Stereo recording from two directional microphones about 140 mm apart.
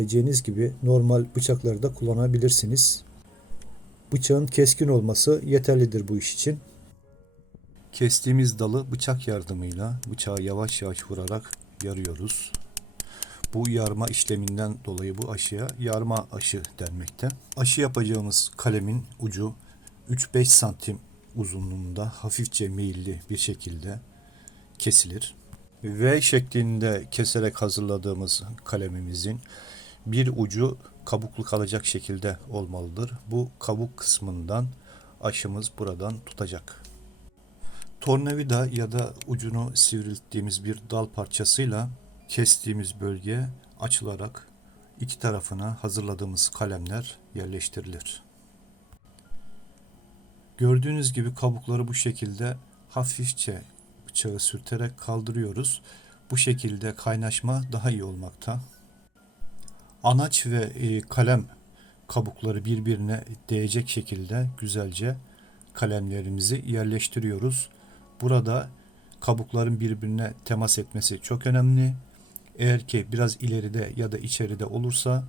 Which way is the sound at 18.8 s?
15° right (ahead or behind).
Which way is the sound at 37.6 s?
25° right (ahead or behind).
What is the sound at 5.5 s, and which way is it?
Speech, 25° right (ahead or behind).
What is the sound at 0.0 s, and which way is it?
Speech, 20° right (ahead or behind).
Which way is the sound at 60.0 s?
35° right (ahead or behind).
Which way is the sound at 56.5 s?
35° right (ahead or behind).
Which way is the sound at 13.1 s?
25° right (ahead or behind).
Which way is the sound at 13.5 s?
25° right (ahead or behind).